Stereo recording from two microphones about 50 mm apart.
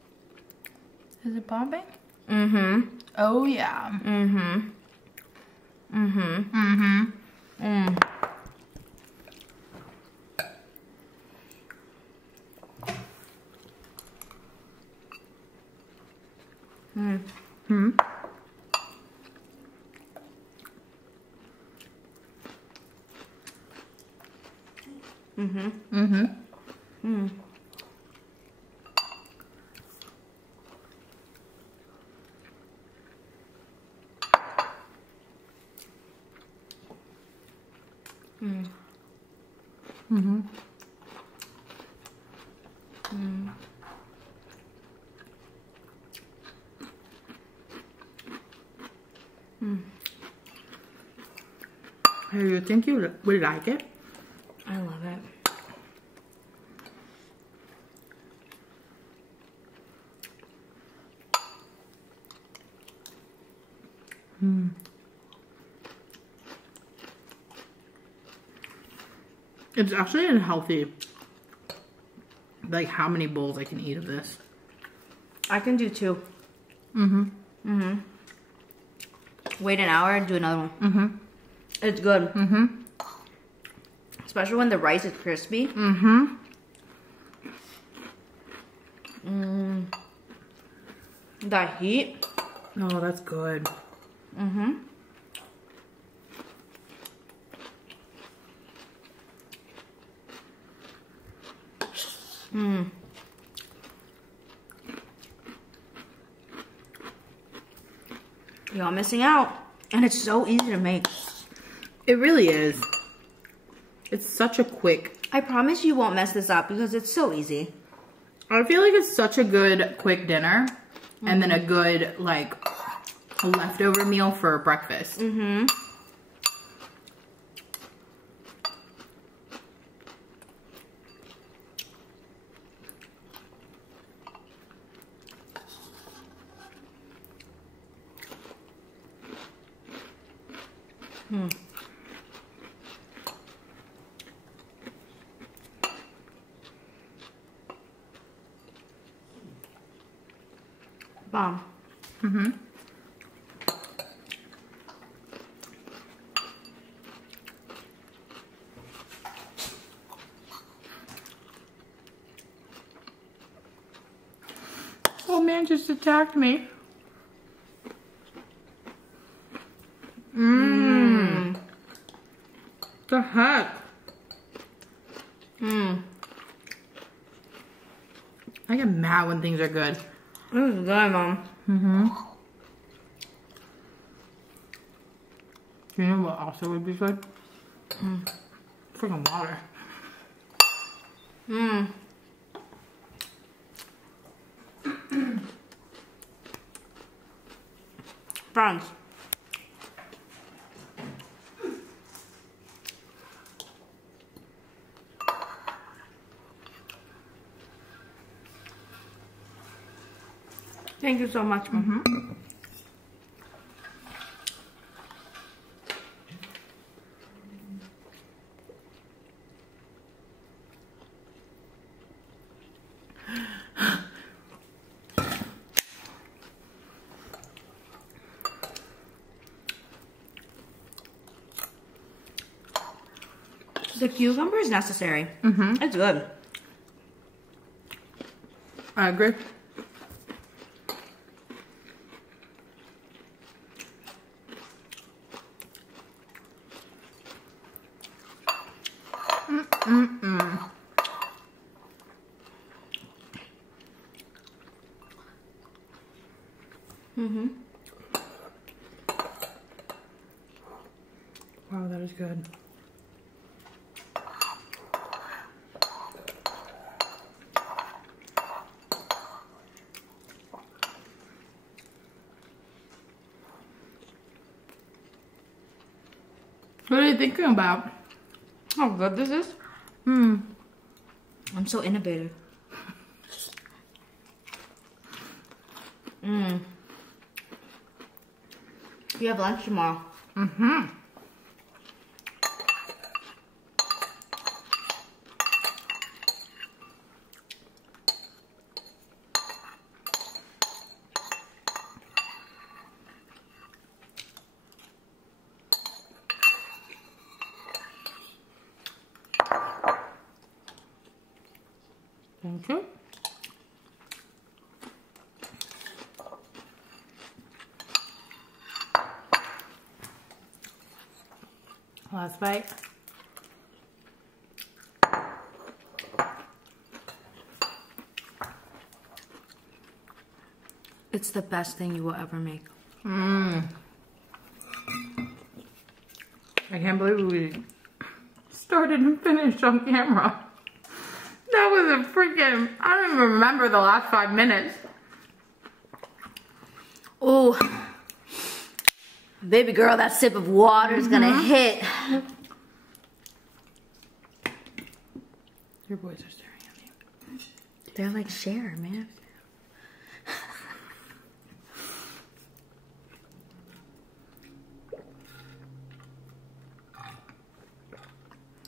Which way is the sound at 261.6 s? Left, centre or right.
Right.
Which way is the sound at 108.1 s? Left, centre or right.
Right.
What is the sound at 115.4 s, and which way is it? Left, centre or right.
A woman's voice, centre.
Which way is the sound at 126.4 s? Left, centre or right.
Centre.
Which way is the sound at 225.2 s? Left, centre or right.
Right.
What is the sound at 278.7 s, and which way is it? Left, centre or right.
Speech, centre.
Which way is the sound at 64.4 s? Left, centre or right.
Right.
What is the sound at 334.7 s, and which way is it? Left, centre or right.
Music, centre.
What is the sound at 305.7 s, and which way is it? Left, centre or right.
Clink, right.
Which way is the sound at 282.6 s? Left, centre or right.
Right.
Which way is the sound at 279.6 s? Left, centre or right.
Right.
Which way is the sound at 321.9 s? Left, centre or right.
Right.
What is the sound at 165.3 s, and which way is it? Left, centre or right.
A woman's voice, right.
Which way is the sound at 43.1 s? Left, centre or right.
Centre.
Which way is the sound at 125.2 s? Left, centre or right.
Centre.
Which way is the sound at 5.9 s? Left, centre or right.
Left.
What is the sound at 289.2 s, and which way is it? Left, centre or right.
Speech, centre.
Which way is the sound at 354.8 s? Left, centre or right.
Right.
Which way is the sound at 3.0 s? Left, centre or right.
Centre.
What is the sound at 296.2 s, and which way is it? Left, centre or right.
Clink, centre.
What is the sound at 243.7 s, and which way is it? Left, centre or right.
Mechanisms, centre.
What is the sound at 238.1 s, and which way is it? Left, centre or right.
Biting, centre.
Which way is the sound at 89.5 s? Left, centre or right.
Centre.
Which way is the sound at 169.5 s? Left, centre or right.
Right.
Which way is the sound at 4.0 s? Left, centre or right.
Left.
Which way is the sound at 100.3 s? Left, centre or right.
Centre.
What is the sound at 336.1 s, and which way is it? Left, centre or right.
Chewing, centre.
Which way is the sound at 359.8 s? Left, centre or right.
Centre.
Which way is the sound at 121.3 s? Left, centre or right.
Right.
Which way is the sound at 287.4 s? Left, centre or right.
Left.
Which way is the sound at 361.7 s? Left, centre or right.
Right.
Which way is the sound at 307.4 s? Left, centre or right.
Centre.